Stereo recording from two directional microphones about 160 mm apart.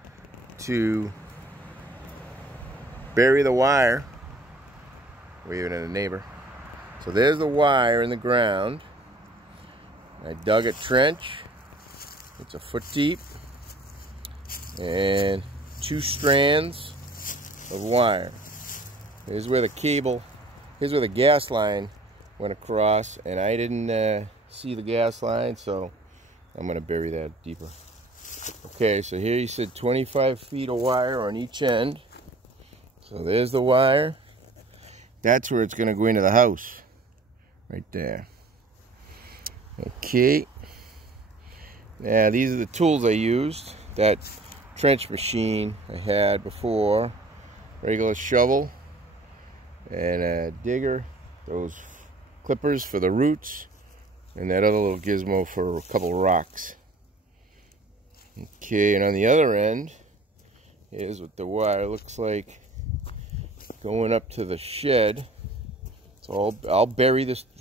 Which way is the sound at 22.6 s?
45° right (ahead or behind).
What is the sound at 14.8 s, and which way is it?
Speech, 30° right (ahead or behind).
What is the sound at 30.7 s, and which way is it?
Speech, 25° right (ahead or behind).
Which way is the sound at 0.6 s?
15° right (ahead or behind).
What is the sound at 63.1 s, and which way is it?
Walk, 35° left (ahead or behind).